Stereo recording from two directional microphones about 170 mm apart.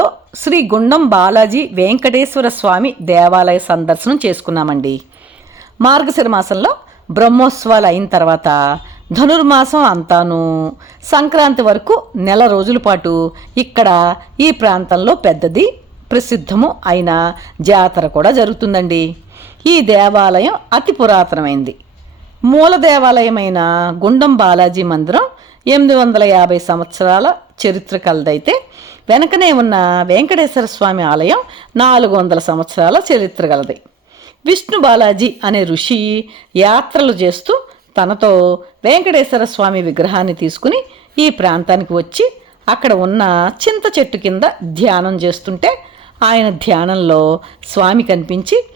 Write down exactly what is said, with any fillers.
శ్రీ గుండం బాలాజీ వెంకటేశ్వర స్వామి దేవాలయ సందర్శనం చేసుకున్నామండి. మార్గశిర మాసంలో బ్రహ్మోత్సవాలు అయిన తర్వాత ధనుర్మాసం అంతాను సంక్రాంతి వరకు నెల రోజుల పాటు ఇక్కడ ఈ ప్రాంతంలో పెద్దది ప్రసిద్ధము అయిన జాతర కూడా జరుగుతుందండి. ఈ దేవాలయం అతి పురాతనమైంది. మూల దేవాలయమైన గుండం బాలాజీ మందిరం ఎనిమిది వందల యాభై సంవత్సరాల చరిత్ర కలదైతే వెనకనే ఉన్న వెంకటేశ్వర స్వామి ఆలయం నాలుగు వందల సంవత్సరాల చరిత్ర గలది. విష్ణు బాలాజీ అనే ఋషి యాత్రలు చేస్తూ తనతో వెంకటేశ్వర స్వామి విగ్రహాన్ని తీసుకుని ఈ ప్రాంతానికి వచ్చి అక్కడ ఉన్న చింత చెట్టు కింద ధ్యానం చేస్తుంటే ఆయన ధ్యానంలో స్వామి కనిపించి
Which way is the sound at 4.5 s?
20° right (ahead or behind).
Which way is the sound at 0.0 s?
15° right (ahead or behind).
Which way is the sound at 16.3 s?
20° right (ahead or behind).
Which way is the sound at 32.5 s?
30° right (ahead or behind).